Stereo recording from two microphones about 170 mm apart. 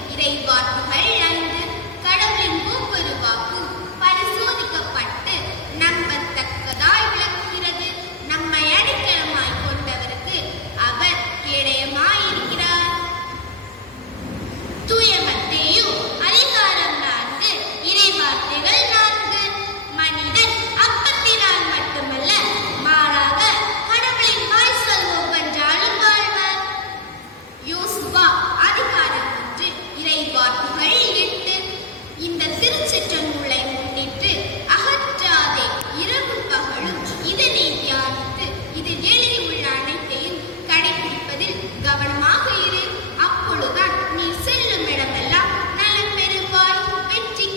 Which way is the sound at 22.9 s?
80° left.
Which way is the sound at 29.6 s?
85° left.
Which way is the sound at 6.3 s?
85° left.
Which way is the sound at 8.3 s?
80° left.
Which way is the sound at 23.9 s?
75° left (ahead or behind).